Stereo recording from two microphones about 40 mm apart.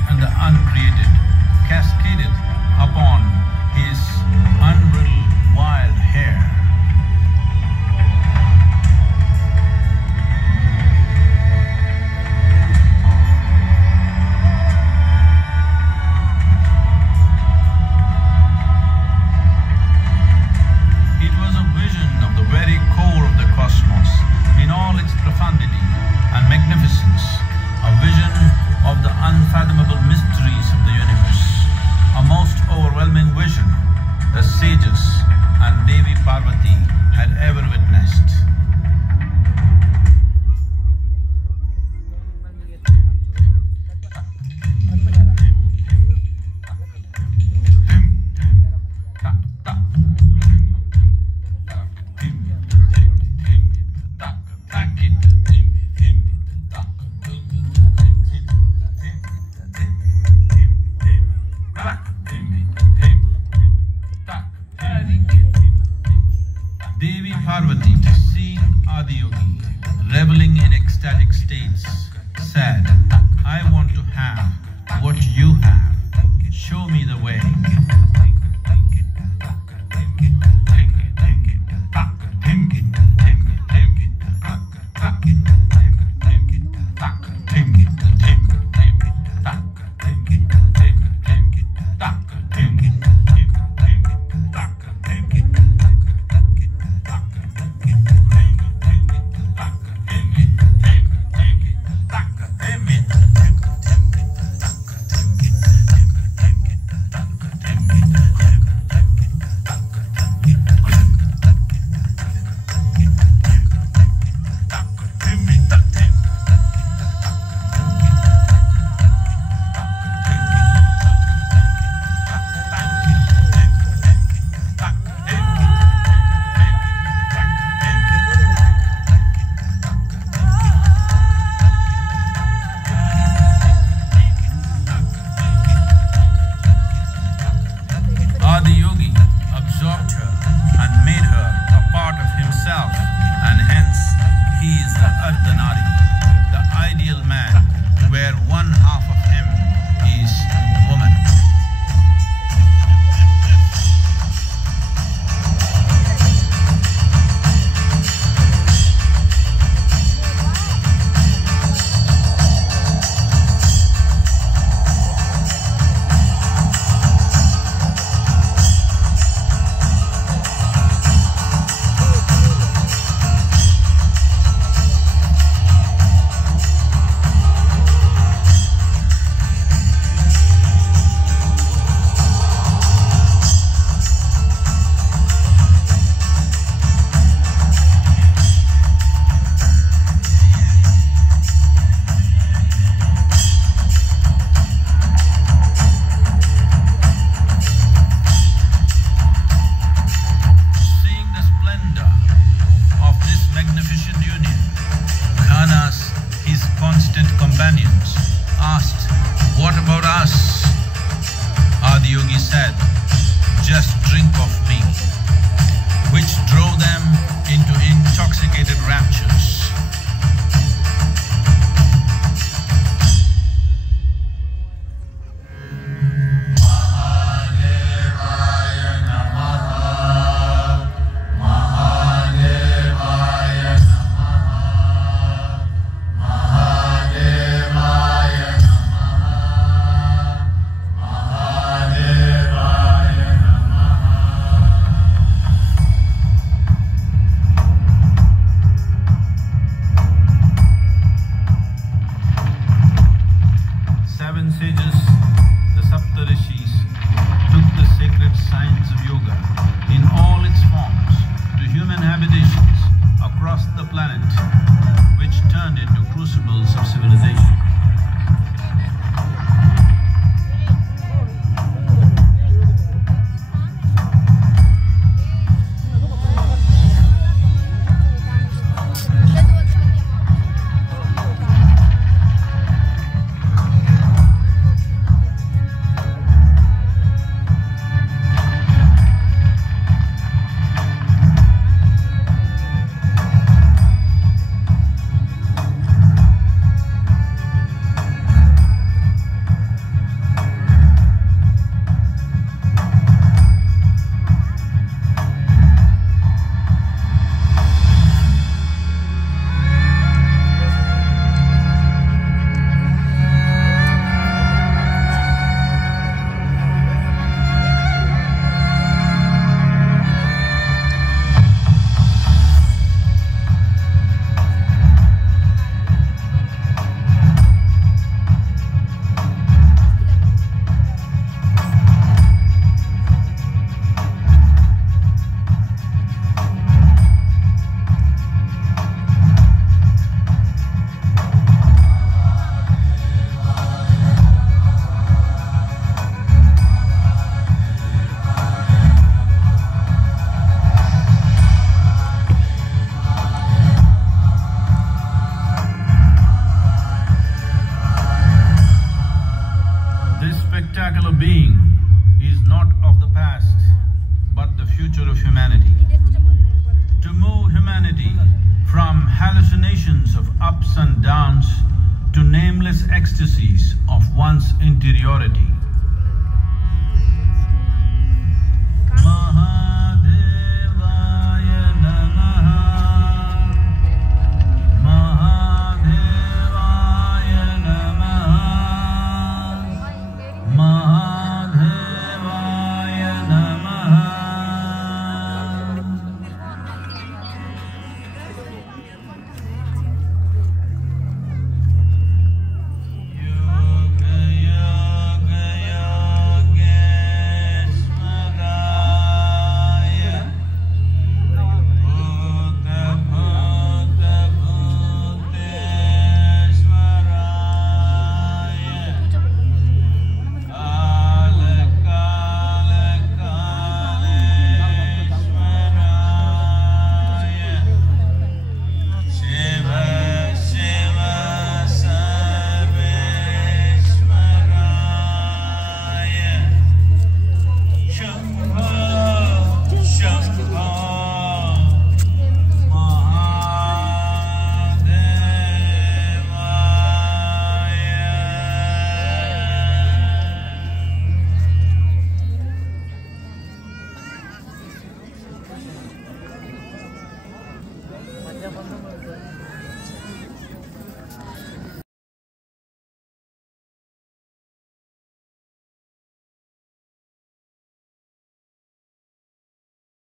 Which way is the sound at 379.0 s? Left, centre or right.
Left.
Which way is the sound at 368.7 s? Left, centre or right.
Right.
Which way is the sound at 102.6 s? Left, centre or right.
Centre.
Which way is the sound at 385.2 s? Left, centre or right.
Left.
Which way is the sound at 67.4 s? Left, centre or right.
Left.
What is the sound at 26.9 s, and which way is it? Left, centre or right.
Music, centre.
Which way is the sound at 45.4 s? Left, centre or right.
Left.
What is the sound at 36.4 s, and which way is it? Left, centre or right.
Music, centre.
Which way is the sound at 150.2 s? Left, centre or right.
Right.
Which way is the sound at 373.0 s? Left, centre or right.
Left.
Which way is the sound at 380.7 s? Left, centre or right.
Left.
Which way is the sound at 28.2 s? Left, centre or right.
Left.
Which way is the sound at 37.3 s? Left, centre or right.
Centre.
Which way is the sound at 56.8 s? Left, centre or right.
Left.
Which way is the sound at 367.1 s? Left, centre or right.
Centre.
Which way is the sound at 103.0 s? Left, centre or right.
Centre.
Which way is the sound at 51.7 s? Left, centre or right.
Left.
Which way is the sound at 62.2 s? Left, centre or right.
Left.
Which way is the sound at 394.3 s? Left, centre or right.
Left.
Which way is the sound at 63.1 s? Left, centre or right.
Centre.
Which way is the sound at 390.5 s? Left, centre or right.
Left.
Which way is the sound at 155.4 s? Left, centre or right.
Right.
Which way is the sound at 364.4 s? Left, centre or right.
Centre.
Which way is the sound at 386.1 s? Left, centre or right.
Centre.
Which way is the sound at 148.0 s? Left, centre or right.
Right.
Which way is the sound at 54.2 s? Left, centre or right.
Left.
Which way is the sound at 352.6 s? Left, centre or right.
Centre.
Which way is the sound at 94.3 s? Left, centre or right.
Left.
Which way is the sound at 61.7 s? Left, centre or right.
Left.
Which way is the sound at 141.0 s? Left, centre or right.
Right.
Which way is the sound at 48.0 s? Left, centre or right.
Left.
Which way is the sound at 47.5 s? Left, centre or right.
Left.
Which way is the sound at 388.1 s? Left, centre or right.
Left.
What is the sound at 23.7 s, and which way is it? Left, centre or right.
Music, left.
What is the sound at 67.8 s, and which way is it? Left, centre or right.
Music, left.